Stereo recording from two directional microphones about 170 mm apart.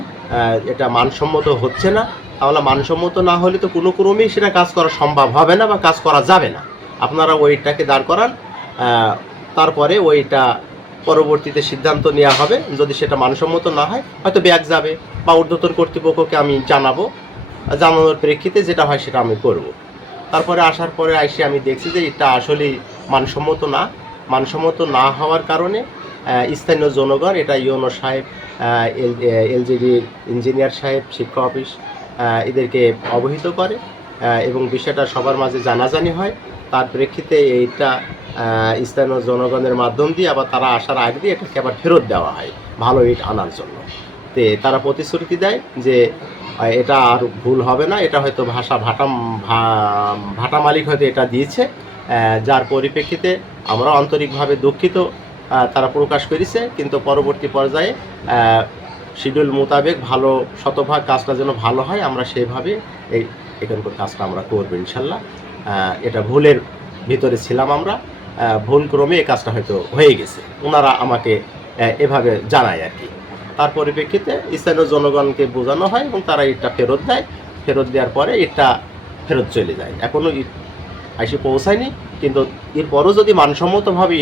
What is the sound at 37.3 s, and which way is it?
Speech, centre (ahead or behind).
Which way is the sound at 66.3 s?
5° right (ahead or behind).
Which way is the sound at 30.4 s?
5° right (ahead or behind).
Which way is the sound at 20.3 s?
5° right (ahead or behind).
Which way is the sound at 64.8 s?
5° right (ahead or behind).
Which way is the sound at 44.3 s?
5° right (ahead or behind).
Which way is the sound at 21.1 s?
5° right (ahead or behind).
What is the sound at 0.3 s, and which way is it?
A man's voice, centre (ahead or behind).